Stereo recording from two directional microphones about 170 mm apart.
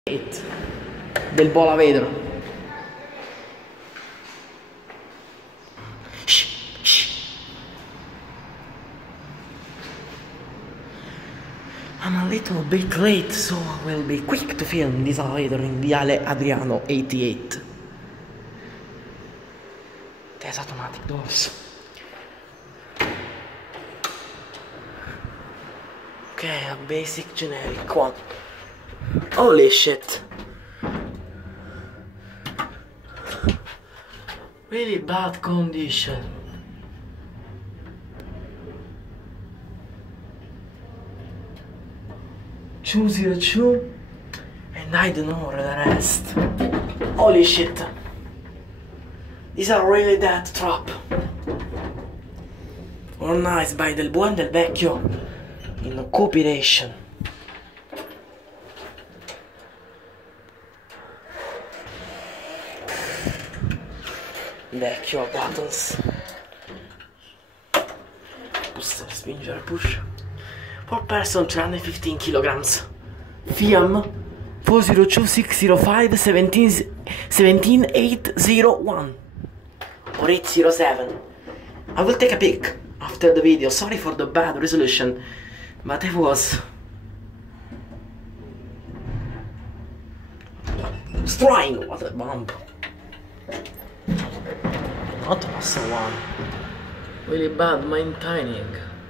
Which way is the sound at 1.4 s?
5° right (ahead or behind).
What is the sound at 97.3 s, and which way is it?
Speech, centre (ahead or behind).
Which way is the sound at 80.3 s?
35° right (ahead or behind).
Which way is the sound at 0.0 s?
5° right (ahead or behind).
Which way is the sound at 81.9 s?
Centre (ahead or behind).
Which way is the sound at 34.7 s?
Centre (ahead or behind).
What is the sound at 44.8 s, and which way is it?
Speech, centre (ahead or behind).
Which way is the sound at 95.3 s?
5° left (ahead or behind).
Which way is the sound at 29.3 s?
20° right (ahead or behind).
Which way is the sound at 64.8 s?
10° right (ahead or behind).